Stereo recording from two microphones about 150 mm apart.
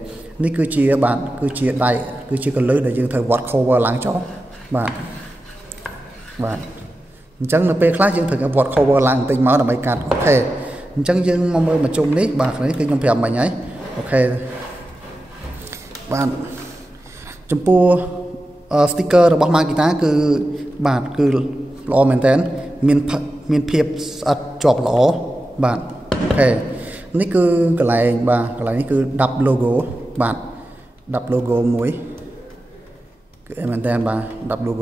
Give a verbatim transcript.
ní cứ chia bạn cứ chia đại cứ chia cần lớn để dương thời vọt khâu vào láng chó bạn bạn chẳng là pe khác dương thời vọt khâu vào láng tình máu là mấy cạt ok chẳng dương mong mơ mà chung nít bạc đấy cứ nhom phèm mày nhảy ok bạn chấm pua sticker rồi bóc mang guitar cứ bạn cứ lo mình tên miền miền phiệp chọp lỗ bạn ok ní cứ cái này bà cái này cứ đập logo bạn đập logo muối cái mình tên bà đập logo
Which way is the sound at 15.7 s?
20° right (ahead or behind).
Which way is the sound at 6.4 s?
25° right (ahead or behind).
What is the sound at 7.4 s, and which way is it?
A man's voice, 15° right (ahead or behind).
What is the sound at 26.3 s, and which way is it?
Speech, 10° right (ahead or behind).